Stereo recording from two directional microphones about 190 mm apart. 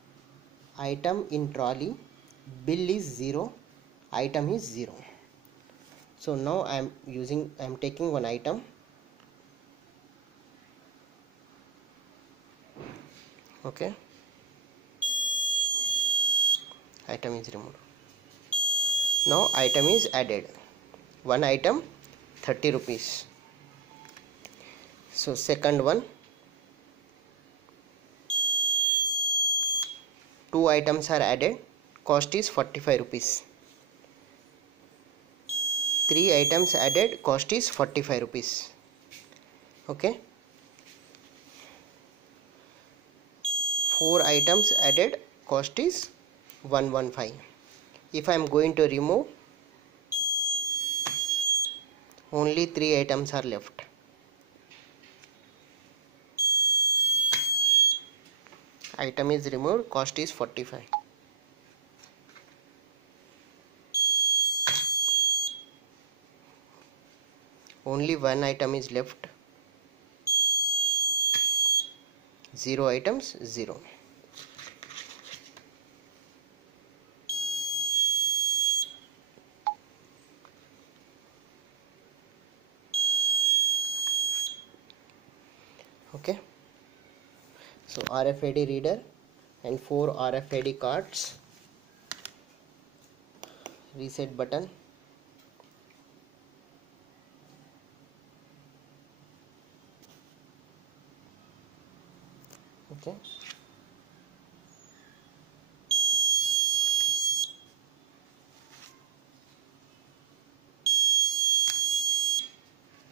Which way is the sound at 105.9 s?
5° left (ahead or behind).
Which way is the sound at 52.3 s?
10° left (ahead or behind).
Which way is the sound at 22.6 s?
10° left (ahead or behind).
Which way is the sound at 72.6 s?
5° left (ahead or behind).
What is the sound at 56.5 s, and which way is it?
Smoke detector, 60° left (ahead or behind).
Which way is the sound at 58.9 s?
5° left (ahead or behind).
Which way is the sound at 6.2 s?
Centre (ahead or behind).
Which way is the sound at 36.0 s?
5° left (ahead or behind).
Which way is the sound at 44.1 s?
5° left (ahead or behind).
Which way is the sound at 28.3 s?
40° left (ahead or behind).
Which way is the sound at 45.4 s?
5° left (ahead or behind).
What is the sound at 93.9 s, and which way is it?
Speech, centre (ahead or behind).